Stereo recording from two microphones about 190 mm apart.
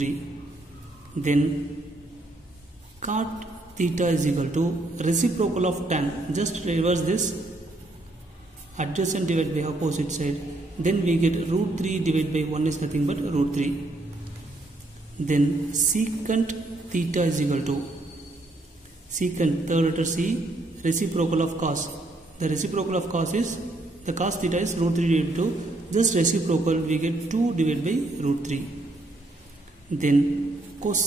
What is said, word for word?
Then cot theta is equal to reciprocal of tan. Just reverse this, adjacent divided by opposite side. Then we get root three divided by one is nothing but root three. Then secant theta is equal to secant, third letter C, reciprocal of cos. The reciprocal of cos is, the cos theta is root three divided by two. Just reciprocal, we get two divided by root three. Then cos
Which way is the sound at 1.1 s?
40° right (ahead or behind).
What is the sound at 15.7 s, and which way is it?
A man's voice, 40° right (ahead or behind).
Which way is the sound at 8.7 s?
40° right (ahead or behind).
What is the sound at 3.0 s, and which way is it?
A man's voice, 40° right (ahead or behind).